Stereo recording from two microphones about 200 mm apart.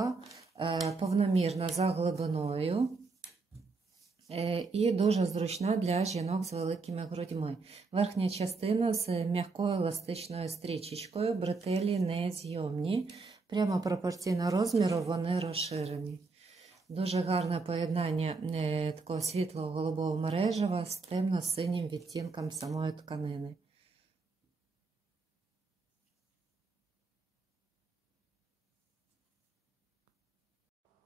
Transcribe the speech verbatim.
повномірна за глибиною і дуже зручна для жінок з великими грудьми. Верхня частина з м'якою еластичною стрічечкою, бретелі незйомні, прямо пропорційно розміру вони розширені. Дуже гарне поєднання такого світлого голубого мережева з темно-синім відтінком самої тканини.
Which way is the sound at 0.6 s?
25° right (ahead or behind).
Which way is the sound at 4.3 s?
30° right (ahead or behind).